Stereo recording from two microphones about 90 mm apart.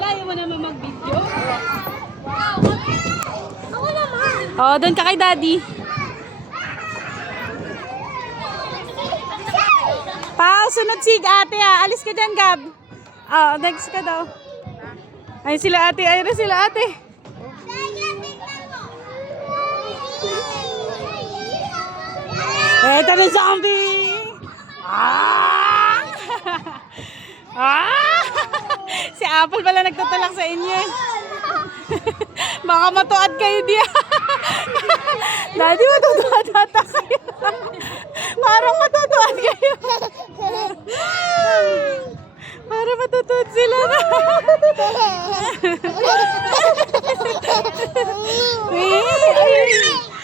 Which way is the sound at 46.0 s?
20° left (ahead or behind).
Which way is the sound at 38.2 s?
20° left (ahead or behind).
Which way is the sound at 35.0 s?
20° left (ahead or behind).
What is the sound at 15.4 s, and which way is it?
Speech, 15° left (ahead or behind).